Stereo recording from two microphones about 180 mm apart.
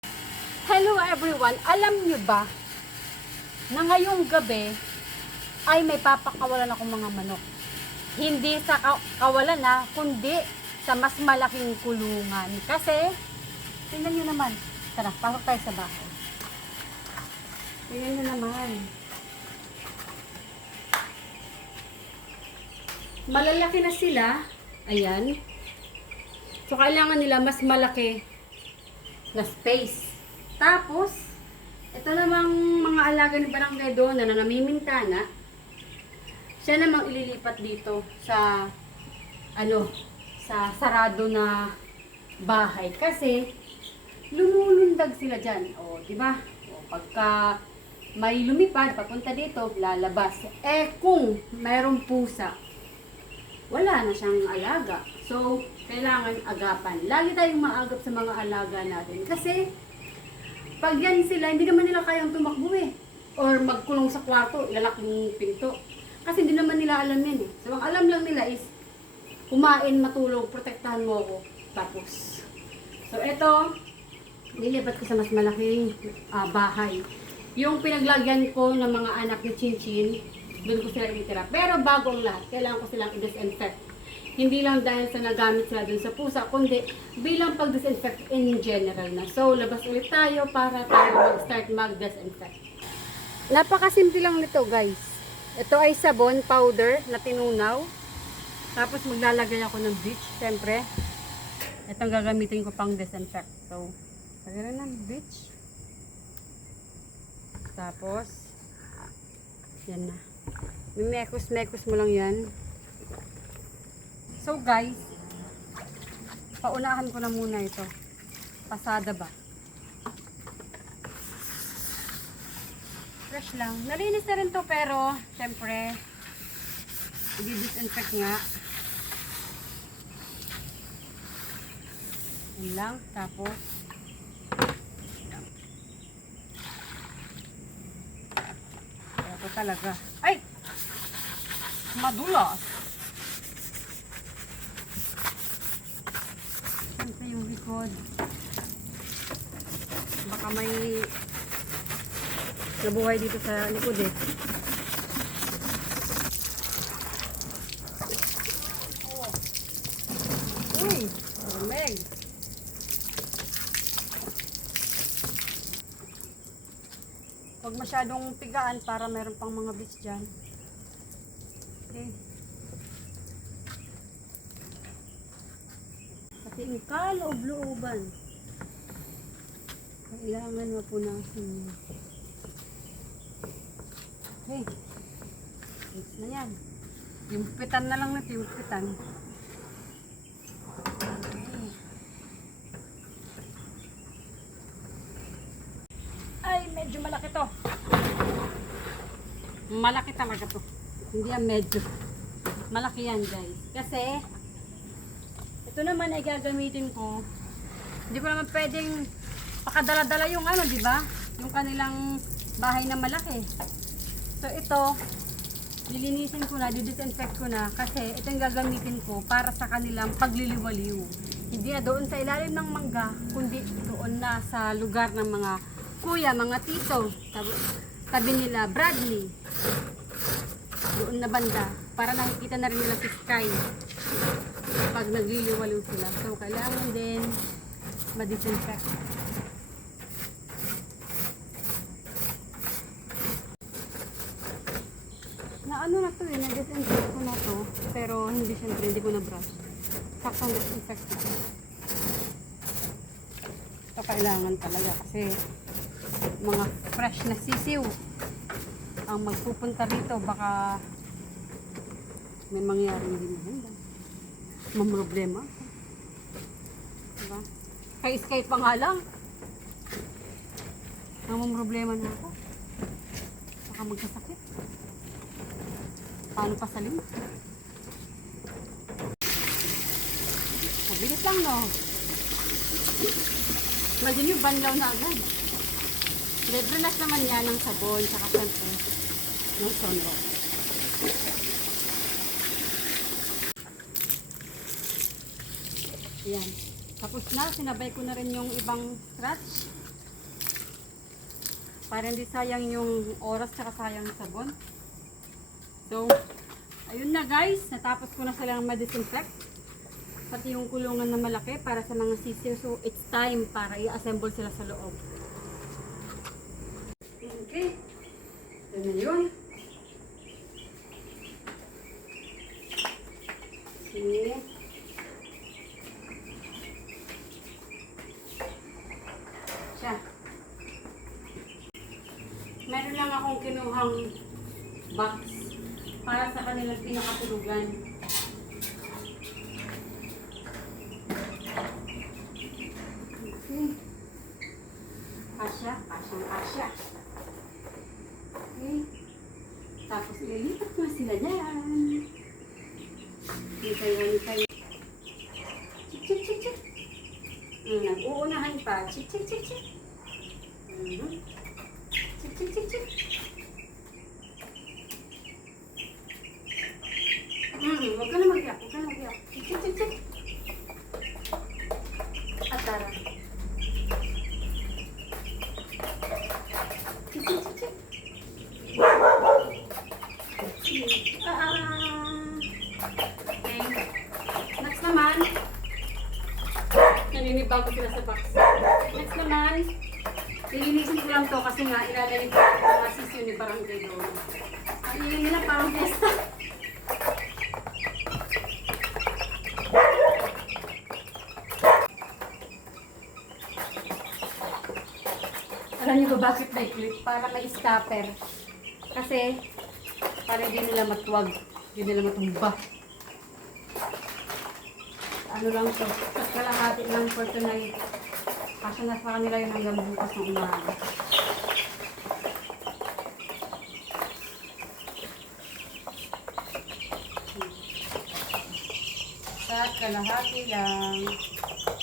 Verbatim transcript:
Hello everyone! Alam nyo ba na ngayong gabi ay may papakawalan akong mga manok? Hindi sa kawalan na, kundi sa mas malaking kulungan. Kasi, tingnan nyo naman. Tara, pasok tayo sa bahay. Tingnan nyo naman. Malalaki na sila. Ayan. So, kailangan nila mas malaki na space. Tapos, ito namang mga alaga ni Barangay Donna na namimintana, siya namang ililipat dito sa, ano, sa sarado na bahay. Kasi, lumulundag sila dyan. O, diba? O, pagka may lumipad, papunta dito, lalabas. Eh, kung mayroong pusa, wala na siyang alaga. So, kailangan agapan. Lagi tayong maagap sa mga alaga natin. Kasi, pag yan sila, hindi naman nila kayang tumakbo eh. Or magkulong sa kwarto, ilalak yung pinto. Kasi hindi naman nila alam yan eh. So, ang alam lang nila is, kumain, matulog, protektahan mo ako. Tapos. So, ito, nilipat ko sa mas malaking uh, bahay. Yung pinaglagyan ko ng mga anak ni Chinchin, doon ko sila itira. Pero bago ang lahat, kailangan ko silang i-disinfect. Hindi lang dahil sa nagamit sila dun sa pusa, kundi bilang pag-disinfect in general na. So, labas ulit tayo para tayo mag-start mag-disinfect. Napakasimple lang nito, guys. Ito ay sabon, powder na tinunaw. Tapos maglalagay ako ng bleach, syempre. Itong gagamitin ko pang disinfect. So, lagyan ng bleach. Tapos, yan na. Mimekos-mekos mo lang yan. So guys, paunahan ko na muna ito. Pasada ba? Fresh lang. Nalinis na rin to pero, syempre, i-disinfect nga. Yan lang. Tapos, ito talaga. Ay! Madulas! Yung likod baka may nabuhay dito sa likod eh. Oh. Uy, maraming. Huwag masyadong pigaan para meron pang mga bits dyan. Okay. Yung kaloob-looban kailangan mapunasan niya. Okay, mix na yan. Yung pitan na lang natin, yung pitan. Okay. Ay, medyo malaki to. Malaki talaga to. Hindi yan medyo. Malaki yan, guys. Kasi ito naman ay gagamitin ko. Hindi ko naman pwedeng pakadala-dala yung ano, di ba? Yung kanilang bahay na malaki. So ito, lilinisin ko na, disinfect ko na kasi ito yung gagamitin ko para sa kanilang pagliliwaliw. Hindi na doon sa ilalim ng mangga, kundi doon na sa lugar ng mga kuya, mga tito, tabi, tabi nila Bradley. Doon na banda, para nakikita na rin nila si Sky pag nagliliwalo sila. So, kailangan din ma-disinfect. Na ano na to eh, na-disinfect ko na to, pero hindi syempre, hindi ko na-brush. Saktong disinfect na. Ito kailangan talaga kasi mga fresh na sisiw ang magpupunta rito, baka may mangyaring hindi maganda, mamroblema, diba? Kay Sky pa nga lang mamroblema na ako, baka magkasakit, paano pasalim. Mabilis lang, no? Imagine nyo, banlaw na agad. Red-relax naman yan ng sabon, saka siyempre ng sunrock. Ayan. Tapos na, sinabay ko na rin yung ibang scratch. Para hindi sayang yung oras, saka sayang yung sabon. So, ayun na guys. Natapos ko na silang ma-disinfect. Pati yung kulungan na malaki para sa mga sisiw. So, it's time para i-assemble sila sa loob. Okay. Ito na yun. Okay. Siya. Meron lang akong kinuhang box para sa kanilang pinakatulugan. Okay. Asya, asyang asya. Okay. Tapos ililipat na sila dyan. Hintay na hintay. Chik chik chik chik. Hmm, nag-uunahan pa. Chik chik chik chik. Mm-hmm. Chik chik chik chik. Hmm, huwag ka na mag-iyak. Huwag ka na mag-iyak. Chik chik chik chik. Atara. Chik chik chik chik. Okay. Next naman. Naninibaw ko sila sa box. Next naman. Lilinisin ko lang to kasi nga ilalalim ko yung mga sisiw ni Barangay doon. Ang ilan nila parang fiesta. Alam niyo ba bakit may clip? Para may stopper. Kasi para hindi nila matuwag, hindi nila matumba. Ano lang to? Tapos kalahati lang for tonight. Kasi nasa kanila yun hanggang bukas ng umaga. At kalahati lang.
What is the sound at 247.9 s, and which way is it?
Speech, 10° left (ahead or behind).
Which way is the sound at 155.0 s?
15° left (ahead or behind).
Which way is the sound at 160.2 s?
5° left (ahead or behind).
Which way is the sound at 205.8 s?
10° left (ahead or behind).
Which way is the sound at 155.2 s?
Centre (ahead or behind).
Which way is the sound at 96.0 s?
25° right (ahead or behind).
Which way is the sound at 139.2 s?
5° left (ahead or behind).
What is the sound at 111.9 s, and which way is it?
Speech, 15° right (ahead or behind).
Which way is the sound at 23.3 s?
50° left (ahead or behind).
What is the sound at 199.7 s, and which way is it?
Speech, 20° left (ahead or behind).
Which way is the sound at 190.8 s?
Centre (ahead or behind).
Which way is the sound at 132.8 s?
5° left (ahead or behind).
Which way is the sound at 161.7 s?
25° left (ahead or behind).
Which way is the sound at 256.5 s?
10° left (ahead or behind).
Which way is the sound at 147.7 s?
15° left (ahead or behind).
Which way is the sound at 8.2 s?
5° left (ahead or behind).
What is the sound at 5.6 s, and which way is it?
Speech, 5° left (ahead or behind).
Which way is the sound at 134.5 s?
10° left (ahead or behind).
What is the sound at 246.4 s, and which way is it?
Wood, centre (ahead or behind).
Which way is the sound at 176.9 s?
Centre (ahead or behind).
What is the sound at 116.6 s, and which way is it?
Speech, 10° left (ahead or behind).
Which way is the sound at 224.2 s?
Centre (ahead or behind).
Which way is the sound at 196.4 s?
10° left (ahead or behind).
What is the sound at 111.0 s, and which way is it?
Speech, centre (ahead or behind).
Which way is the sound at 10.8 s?
Centre (ahead or behind).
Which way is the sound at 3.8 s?
5° left (ahead or behind).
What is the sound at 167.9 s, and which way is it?
Speech, centre (ahead or behind).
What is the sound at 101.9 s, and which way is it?
Speech, 5° right (ahead or behind).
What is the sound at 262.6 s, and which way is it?
Speech, 10° left (ahead or behind).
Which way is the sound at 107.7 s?
5° left (ahead or behind).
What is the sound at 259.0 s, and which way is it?
Speech, 5° left (ahead or behind).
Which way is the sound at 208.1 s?
Centre (ahead or behind).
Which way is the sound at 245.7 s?
15° left (ahead or behind).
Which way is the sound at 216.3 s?
5° left (ahead or behind).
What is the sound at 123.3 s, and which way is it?
Speech, centre (ahead or behind).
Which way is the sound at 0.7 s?
5° right (ahead or behind).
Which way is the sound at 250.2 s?
Centre (ahead or behind).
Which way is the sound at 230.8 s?
Centre (ahead or behind).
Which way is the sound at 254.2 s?
40° left (ahead or behind).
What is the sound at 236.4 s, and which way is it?
Speech, centre (ahead or behind).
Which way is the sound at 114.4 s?
5° left (ahead or behind).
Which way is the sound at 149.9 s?
5° left (ahead or behind).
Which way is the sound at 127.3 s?
Centre (ahead or behind).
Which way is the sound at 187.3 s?
Centre (ahead or behind).